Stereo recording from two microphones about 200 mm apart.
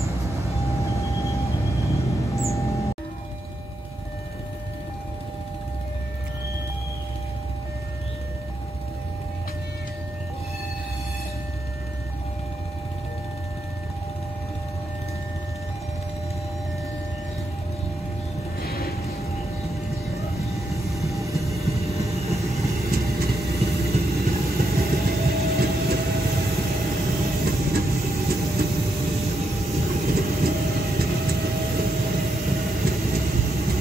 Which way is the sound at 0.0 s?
15° right (ahead or behind).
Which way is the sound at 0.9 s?
15° left (ahead or behind).